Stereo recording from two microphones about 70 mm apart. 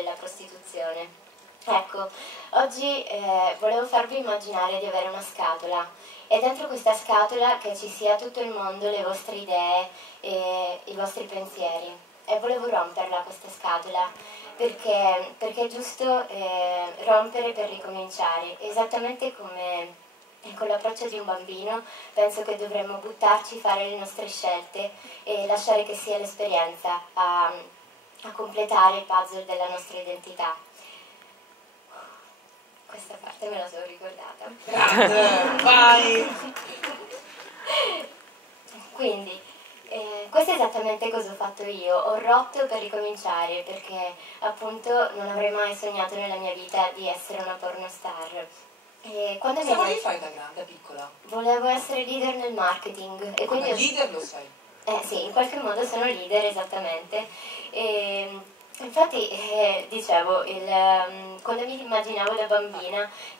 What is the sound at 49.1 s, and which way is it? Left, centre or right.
A child's voice, left.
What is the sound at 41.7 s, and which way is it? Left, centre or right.
A woman's voice, left.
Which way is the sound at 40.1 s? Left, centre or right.
Left.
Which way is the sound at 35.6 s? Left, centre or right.
Left.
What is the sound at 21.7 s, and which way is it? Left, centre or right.
A woman's voice, left.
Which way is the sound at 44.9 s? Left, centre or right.
Left.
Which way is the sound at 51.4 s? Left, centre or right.
Left.